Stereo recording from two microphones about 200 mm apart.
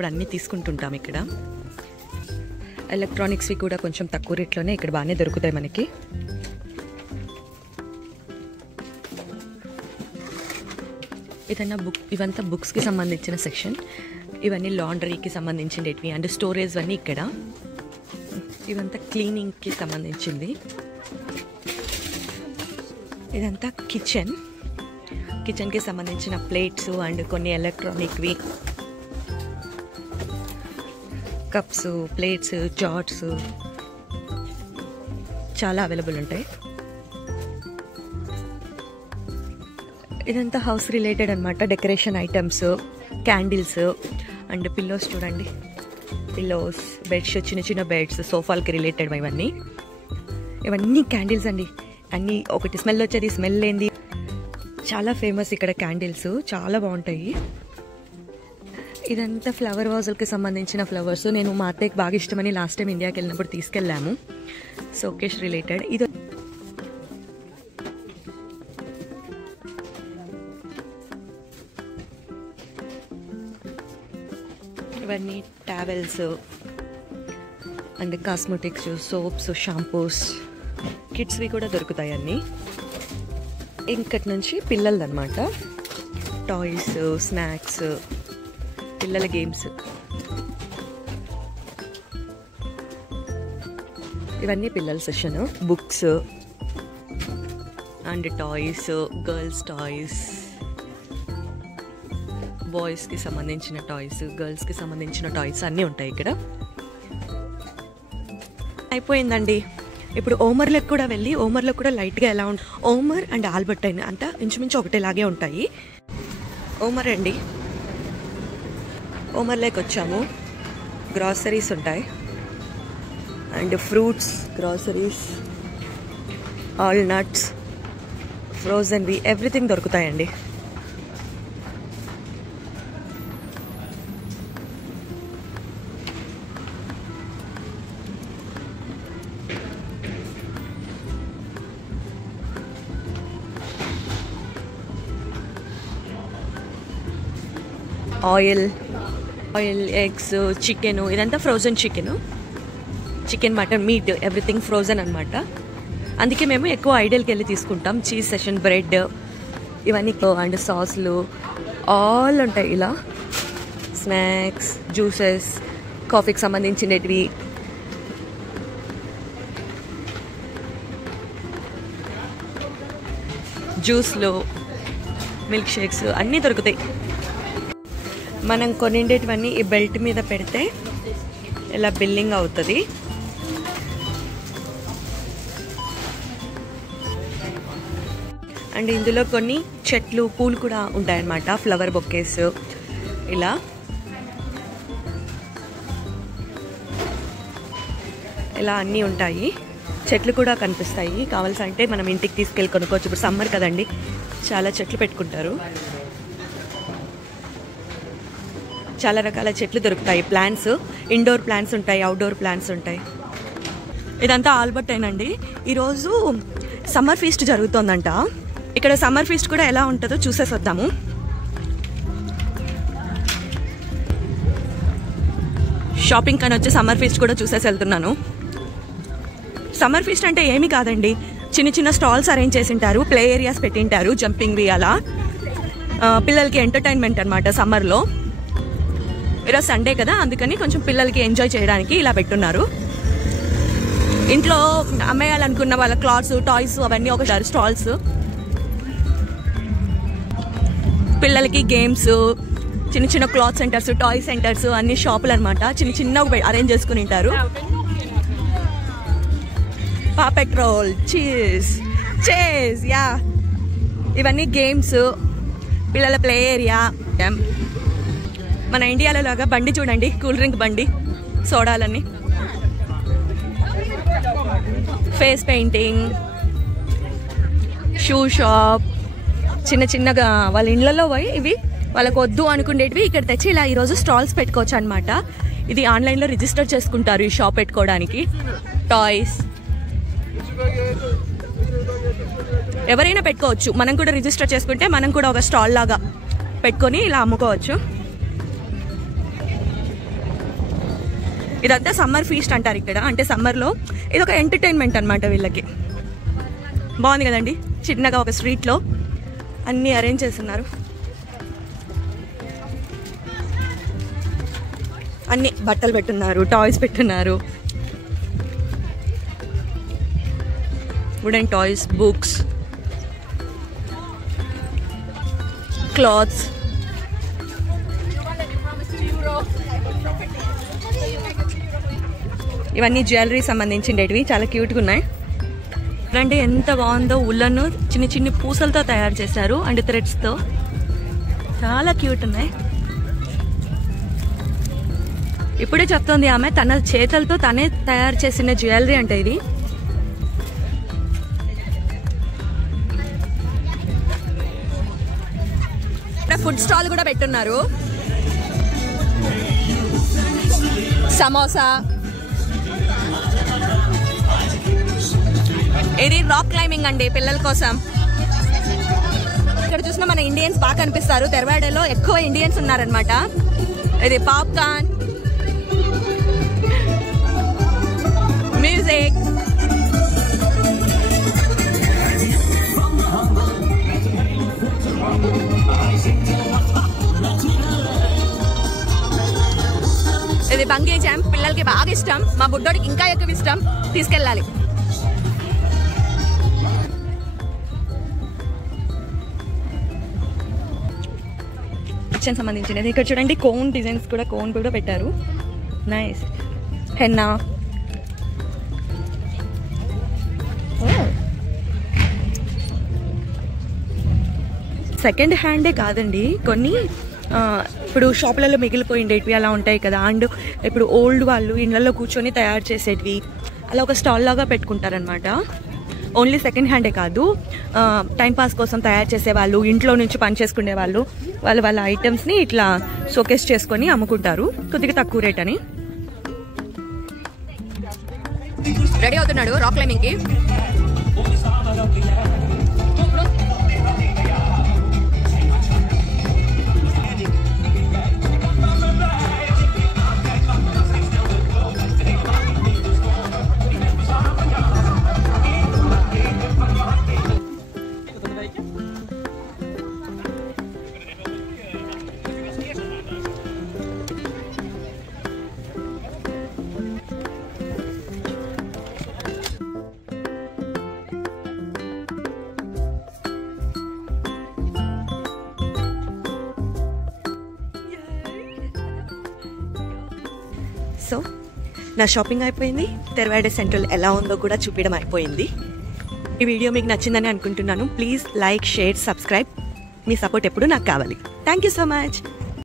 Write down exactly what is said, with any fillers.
ఇప్పుడు అన్నీ తీసుకుంటుంటాం ఇక్కడ. ఎలక్ట్రానిక్స్వి కూడా కొంచెం తక్కువ రేట్లోనే ఇక్కడ బాగానే దొరుకుతాయి మనకి. ఇదన్నా బుక్ ఇవంతా బుక్స్కి సంబంధించిన సెక్షన్. ఇవన్నీ లాండ్రీకి సంబంధించినవి అండ్ స్టోరేజ్ అన్నీ ఇక్కడ. ఇవంతా క్లీనింగ్కి సంబంధించింది. ఇదంతా కిచెన్. కిచెన్కి సంబంధించిన ప్లేట్స్ అండ్ కొన్ని ఎలక్ట్రానిక్వి, కప్స్, ప్లేట్స్, జార్స్ చాలా అవైలబుల్ ఉంటాయి. ఇదంతా హౌస్ రిలేటెడ్ అనమాట. Decoration items, candles and pillows చూడండి. పిల్లోస్, బెడ్స్, చిన్న చిన్న బెడ్స్, సోఫాలకి రిలేటెడ్ ఇవన్నీ. ఇవన్నీ క్యాండిల్స్ అండి. అన్నీ ఒకటి స్మెల్ వచ్చేది, స్మెల్ ఏంది. చాలా ఫేమస్ ఇక్కడ క్యాండిల్స్, చాలా బాగుంటాయి. ఇదంతా ఫ్లవర్ వాజులకి సంబంధించిన ఫ్లవర్స్. నేను మా అత్తయ్యకి బాగా ఇష్టమని లాస్ట్ టైం ఇండియాకి వెళ్ళినప్పుడు తీసుకెళ్ళాము. Showcase related. ఇది ఇవన్నీ towels and cosmetics, soaps, shampoos, కిడ్స్వి కూడా దొరుకుతాయి అన్నీ. ఇంకటి నుంచి పిల్లలది అనమాట. టాయ్స్, స్నాక్స్, పిల్లల గేమ్స్. ఇవన్నీ పిల్లల session. Books and toys, girls toys, బాయ్స్కి సంబంధించిన టాయ్స్, గర్ల్స్కి సంబంధించిన టాయ్స్ అన్నీ ఉంటాయి ఇక్కడ. అయిపోయిందండి. ఇప్పుడు ఓమర్లకు కూడా వెళ్ళి, ఓమర్లో కూడా లైట్గా ఎలా ఉంటుంది. ఓమర్ అండ్ ఆల్బర్టైన్ అంతా ఇంచుమించు ఒకటేలాగే ఉంటాయి. ఓమర్ అండి. ఓమర్లోకి వచ్చాము. గ్రాసరీస్ ఉంటాయి and fruits, groceries, all nuts, ఫ్రోజన్వి, everything దొరుకుతాయండి. ఆయిల్ ఆయిల్ ఎగ్స్, చికెను, ఇదంతా frozen chicken. Chicken, mutton, meet, everything frozen అనమాట. అందుకే మేము ఎక్కువ ఐడియల్కి వెళ్ళి తీసుకుంటాం. చీజ్ సెషన్, బ్రెడ్, ఇవన్నీ అండ్ సాస్లు ఆల్ ఉంటాయి. ఇలా స్నాక్స్, జ్యూసెస్, కాఫీకి సంబంధించినవి. జ్యూస్లు, మిల్క్ షేక్స్ అన్నీ దొరుకుతాయి. మనం కొనిండేటివన్నీ ఈ బెల్ట్ మీద పెడితే ఇలా బిల్లింగ్ అవుతుంది. అండ్ ఇందులో కొన్ని చెట్లు, పూలు కూడా ఉంటాయన్నమాట. ఫ్లవర్ బొకేస్ ఇలా. ఇలా అన్నీ ఉంటాయి. చెట్లు కూడా కనిపిస్తాయి. కావాల్సి అంటే మనం ఇంటికి తీసుకెళ్ళి కొనుక్కోవచ్చు. ఇప్పుడు సమ్మర్ కదండి, చాలా చెట్లు పెట్టుకుంటారు. చాలా రకాల చెట్లు దొరుకుతాయి. ప్లాంట్స్, ఇండోర్ ప్లాంట్స్ ఉంటాయి, అవుట్డోర్ ప్లాంట్స్ ఉంటాయి. ఇదంతా ఆల్బర్టైన్ అండి. ఈరోజు సమ్మర్ ఫీస్ట్ జరుగుతుందంట. ఇక్కడ సమ్మర్ ఫీస్ట్ కూడా ఎలా ఉంటుందో చూసేసి వద్దాము. షాపింగ్ కానీ వచ్చి సమ్మర్ ఫీస్ట్ కూడా చూసేసి వెళ్తున్నాను. సమ్మర్ ఫీస్ట్ అంటే ఏమీ కాదండి, చిన్న చిన్న స్టాల్స్ అరేంజ్ చేసి ఉంటారు, ప్లే ఏరియాస్ పెట్టింటారు, జంపింగ్వి అలా. పిల్లలకి ఎంటర్టైన్మెంట్ అనమాట సమ్మర్లో. ఈరోజు సండే కదా, అందుకని కొంచెం పిల్లలకి ఎంజాయ్ చేయడానికి ఇలా పెట్టున్నారు. ఇంట్లో అమ్మేయాలనుకున్న వాళ్ళ క్లాత్స్, టాయ్స్ అవన్నీ ఒక స్టాల్స్. పిల్లలకి గేమ్స్, చిన్న చిన్న క్లాత్ సెంటర్స్, టాయ్ సెంటర్స్ అన్ని షాపులు అనమాట. చిన్న చిన్నగా అరేంజ్ చేసుకుని ఉంటారు. పా పెట్రోల్, చీజ్, చేజ్, యా ఇవన్నీ గేమ్స్, పిల్లల ప్లే ఏరియా. మన ఇండియాలో లాగా బండి చూడండి, కూల్ డ్రింక్ బండి, సోడాలన్నీ, ఫేస్ పెయింటింగ్, షూ షాప్. చిన్న చిన్నగా వాళ్ళ ఇళ్లలో పోయి ఇవి వాళ్ళకు వద్దు అనుకునేటివి ఇక్కడ తెచ్చి ఇలా ఈరోజు స్టాల్స్ పెట్టుకోవచ్చు అనమాట. ఇది ఆన్లైన్లో రిజిస్టర్ చేసుకుంటారు ఈ షాప్ పెట్టుకోవడానికి. టాయ్స్ ఎవరైనా పెట్టుకోవచ్చు. మనం కూడా రిజిస్టర్ చేసుకుంటే మనం కూడా ఒక స్టాల్ లాగా పెట్టుకొని ఇలా అమ్ముకోవచ్చు. ఇదంతా సమ్మర్ ఫీస్ట్ అంటారు ఇక్కడ. అంటే సమ్మర్లో ఇది ఒక ఎంటర్టైన్మెంట్ అనమాట వీళ్ళకి. బాగుంది కదండి, చిన్నగా ఒక స్ట్రీట్లో అన్నీ అరేంజ్ చేస్తున్నారు. అన్ని బట్టలు పెట్టున్నారు, టాయ్స్ పెట్టున్నారు, వుడెన్ టాయ్స్, బుక్స్, క్లాత్స్. ఇవన్నీ జ్యువెలరీ సంబంధించినవి చాలా క్యూట్గా ఉన్నాయి. అంటే ఎంత బాగుందో. ఉల్లన్ను చిన్న చిన్న పూసలతో తయారు చేశారు అండ్ థ్రెడ్స్తో, చాలా క్యూట్ ఉన్నాయి. ఇప్పుడే చెప్తోంది ఆమె తన చేతులతో తనే తయారు చేసిన జ్యువెలరీ అంటే ఇది. ఫుడ్ స్టాల్ కూడా పెట్టున్నారు. సమోసా, ఇది రాక్ క్లైంబింగ్ అండి పిల్లల కోసం. ఇక్కడ చూసిన మన ఇండియన్స్ బాగా కనిపిస్తారు. తెరవాడలో ఎక్కువ ఇండియన్స్ ఉన్నారనమాట. ఇది పాప్కార్న్, మ్యూజిక్, ఇది బంగీ జంప్. పిల్లలకి బాగా ఇష్టం, మా బుడ్డోడికి ఇంకా ఎక్కువ ఇష్టం. తీసుకెళ్ళాలి. కిచెన్ సంబంధించినది. ఇక్కడ చూడండి కోన్ డిజైన్స్ కూడా, కోన్ కూడా పెట్టారు. నైస్. హెన్నా, సెకండ్ హ్యాండే కాదండి, కొన్ని ఇప్పుడు షాపులలో మిగిలిపోయిండేటివి అలా ఉంటాయి కదా. అండ్ ఇప్పుడు ఓల్డ్ వాళ్ళు ఇళ్ళల్లో కూర్చొని తయారు చేసేటివి అలా ఒక స్టాల్ లాగా పెట్టుకుంటారనమాట. ఓన్లీ సెకండ్ హ్యాండే కాదు, టైంపాస్ కోసం తయారు చేసేవాళ్ళు, ఇంట్లో నుంచి పని చేసుకునే వాళ్ళు, వాళ్ళ వాళ్ళ ఐటమ్స్ని ఇట్లా షోకేస్ చేసుకొని అమ్ముకుంటారు కొద్దిగా తక్కువ రేట్ అని. రెడీ అవుతున్నాడు రాక్ క్లైంబింగ్కి. సో నా షాపింగ్ అయిపోయింది. తెరవాడ సెంట్రల్ ఎలా ఉందో కూడా చూపించడం అయిపోయింది. ఈ వీడియో మీకు నచ్చిందని అనుకుంటున్నాను. Please like, share, subscribe. Me support ఎప్పుడు నాకు కావాలి. Thank you so much.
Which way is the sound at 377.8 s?
20° right (ahead or behind).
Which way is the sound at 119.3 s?
Centre (ahead or behind).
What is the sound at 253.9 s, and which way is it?
Speech, 15° left (ahead or behind).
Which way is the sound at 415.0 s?
10° right (ahead or behind).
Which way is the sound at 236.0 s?
Centre (ahead or behind).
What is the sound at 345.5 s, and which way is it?
Speech, 5° right (ahead or behind).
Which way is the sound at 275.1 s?
10° right (ahead or behind).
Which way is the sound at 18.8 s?
10° left (ahead or behind).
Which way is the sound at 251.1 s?
5° right (ahead or behind).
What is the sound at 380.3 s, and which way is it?
Music, 55° left (ahead or behind).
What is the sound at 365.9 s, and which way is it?
Speech, centre (ahead or behind).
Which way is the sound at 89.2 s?
5° left (ahead or behind).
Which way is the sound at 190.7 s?
10° right (ahead or behind).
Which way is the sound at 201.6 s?
5° left (ahead or behind).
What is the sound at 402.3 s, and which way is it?
Speech, 5° left (ahead or behind).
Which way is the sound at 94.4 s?
10° left (ahead or behind).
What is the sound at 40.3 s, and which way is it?
Speech, 10° left (ahead or behind).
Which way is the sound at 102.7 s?
Centre (ahead or behind).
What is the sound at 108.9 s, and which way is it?
A man's voice, 5° right (ahead or behind).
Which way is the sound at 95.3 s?
Centre (ahead or behind).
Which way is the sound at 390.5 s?
5° right (ahead or behind).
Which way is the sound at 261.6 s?
5° left (ahead or behind).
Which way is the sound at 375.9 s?
50° right (ahead or behind).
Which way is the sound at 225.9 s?
Centre (ahead or behind).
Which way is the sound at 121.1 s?
Centre (ahead or behind).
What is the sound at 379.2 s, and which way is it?
Music, 40° left (ahead or behind).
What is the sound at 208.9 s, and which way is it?
Speech, centre (ahead or behind).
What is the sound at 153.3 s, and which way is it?
Speech, centre (ahead or behind).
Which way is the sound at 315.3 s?
15° right (ahead or behind).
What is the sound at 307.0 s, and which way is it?
A woman's voice, 5° right (ahead or behind).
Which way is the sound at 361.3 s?
20° right (ahead or behind).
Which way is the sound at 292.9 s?
10° right (ahead or behind).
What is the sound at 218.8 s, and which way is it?
A woman's voice, centre (ahead or behind).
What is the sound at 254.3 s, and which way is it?
Speech, 5° right (ahead or behind).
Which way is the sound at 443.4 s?
50° left (ahead or behind).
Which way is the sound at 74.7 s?
5° right (ahead or behind).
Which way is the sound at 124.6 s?
20° left (ahead or behind).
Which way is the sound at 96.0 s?
15° left (ahead or behind).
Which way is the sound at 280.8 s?
10° left (ahead or behind).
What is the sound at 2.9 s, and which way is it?
Speech, centre (ahead or behind).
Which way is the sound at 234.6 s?
5° right (ahead or behind).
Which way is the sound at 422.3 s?
5° right (ahead or behind).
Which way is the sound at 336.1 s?
5° right (ahead or behind).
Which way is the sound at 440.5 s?
45° left (ahead or behind).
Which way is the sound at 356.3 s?
5° right (ahead or behind).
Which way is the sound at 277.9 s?
5° right (ahead or behind).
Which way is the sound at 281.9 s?
5° right (ahead or behind).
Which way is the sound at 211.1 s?
5° right (ahead or behind).